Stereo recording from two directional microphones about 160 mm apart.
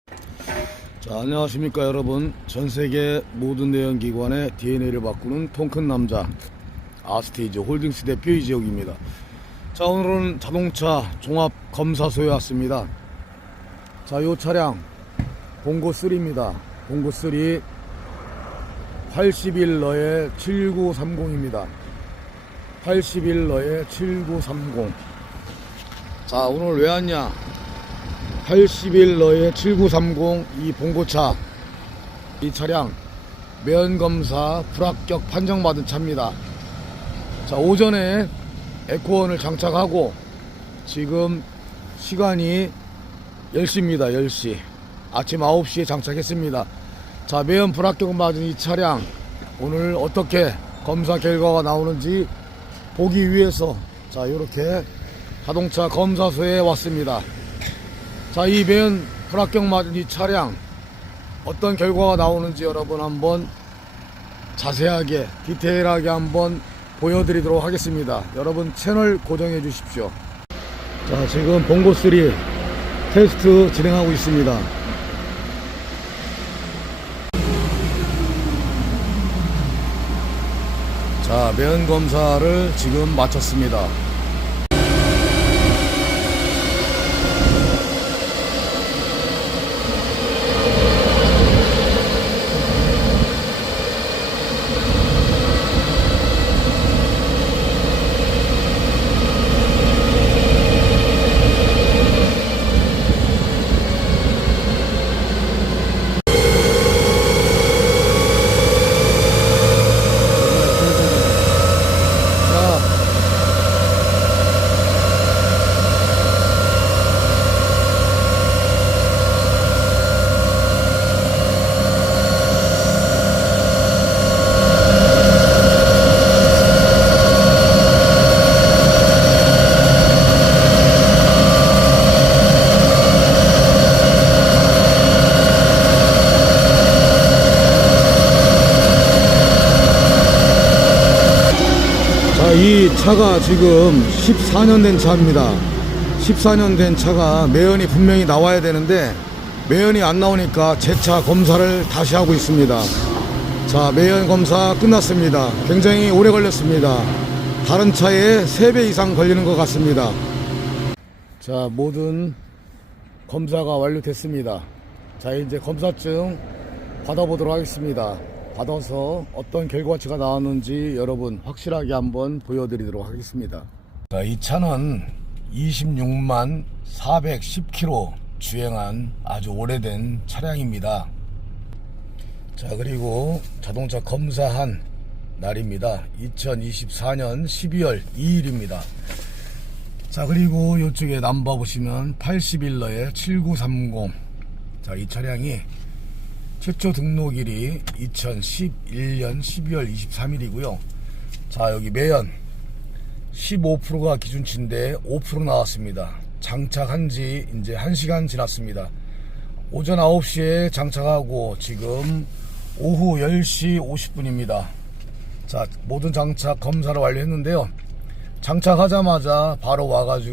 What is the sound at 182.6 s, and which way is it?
Speech, 5° right (ahead or behind).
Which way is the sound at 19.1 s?
10° right (ahead or behind).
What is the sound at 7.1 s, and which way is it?
Speech, 5° left (ahead or behind).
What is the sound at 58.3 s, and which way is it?
Speech, 10° right (ahead or behind).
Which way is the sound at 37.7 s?
5° right (ahead or behind).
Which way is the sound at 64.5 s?
5° left (ahead or behind).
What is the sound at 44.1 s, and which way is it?
Speech, 10° right (ahead or behind).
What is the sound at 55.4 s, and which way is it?
Speech, 10° right (ahead or behind).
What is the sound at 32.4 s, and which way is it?
Speech, 10° right (ahead or behind).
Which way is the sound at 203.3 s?
10° right (ahead or behind).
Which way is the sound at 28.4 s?
Centre (ahead or behind).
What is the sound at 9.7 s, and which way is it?
Speech, centre (ahead or behind).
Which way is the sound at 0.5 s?
50° left (ahead or behind).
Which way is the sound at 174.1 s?
Centre (ahead or behind).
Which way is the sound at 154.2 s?
Centre (ahead or behind).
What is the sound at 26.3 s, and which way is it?
Speech, 5° left (ahead or behind).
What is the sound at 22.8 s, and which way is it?
Speech, 10° right (ahead or behind).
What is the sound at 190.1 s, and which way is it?
Speech, 15° right (ahead or behind).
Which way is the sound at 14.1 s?
15° right (ahead or behind).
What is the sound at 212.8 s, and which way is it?
Speech, 15° right (ahead or behind).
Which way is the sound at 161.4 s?
10° right (ahead or behind).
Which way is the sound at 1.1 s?
5° left (ahead or behind).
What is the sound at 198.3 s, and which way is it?
Speech, 10° right (ahead or behind).